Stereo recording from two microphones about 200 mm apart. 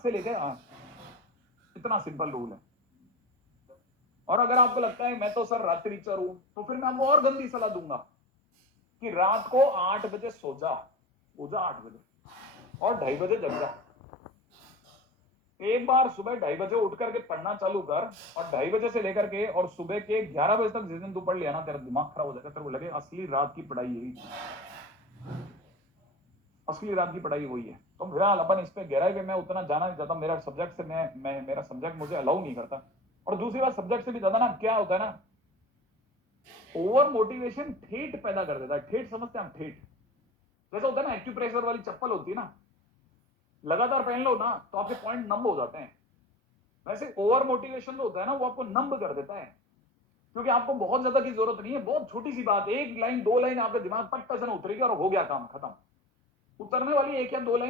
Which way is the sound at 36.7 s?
25° right (ahead or behind).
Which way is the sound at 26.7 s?
30° right (ahead or behind).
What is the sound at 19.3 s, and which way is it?
A man's voice, 30° right (ahead or behind).